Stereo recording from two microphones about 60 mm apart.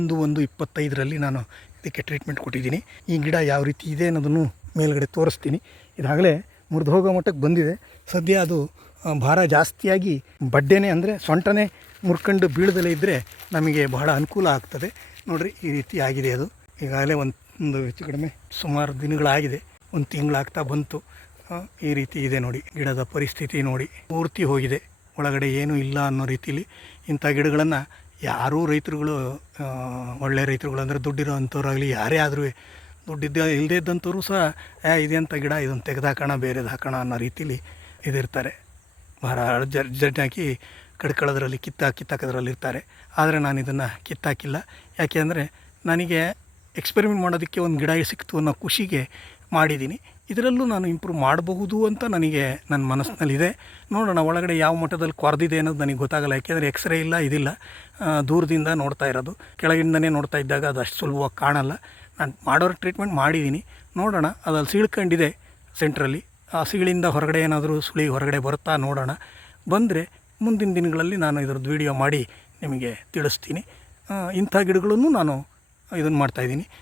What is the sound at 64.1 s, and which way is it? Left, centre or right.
A man's voice, centre.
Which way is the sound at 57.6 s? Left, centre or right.
Right.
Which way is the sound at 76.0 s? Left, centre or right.
Centre.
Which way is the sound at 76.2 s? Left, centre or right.
Centre.